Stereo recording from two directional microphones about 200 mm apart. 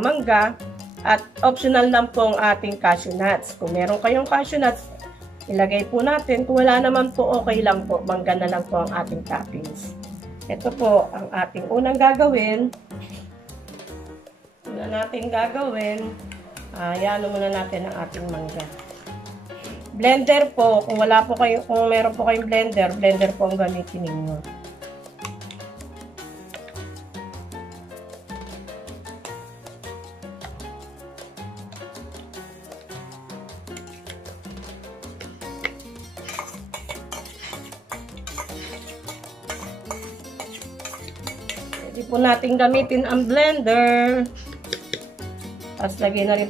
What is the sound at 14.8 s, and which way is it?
Speech, centre (ahead or behind).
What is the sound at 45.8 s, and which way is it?
Speech, 15° right (ahead or behind).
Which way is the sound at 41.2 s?
Centre (ahead or behind).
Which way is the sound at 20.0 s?
5° right (ahead or behind).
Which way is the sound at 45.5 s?
Centre (ahead or behind).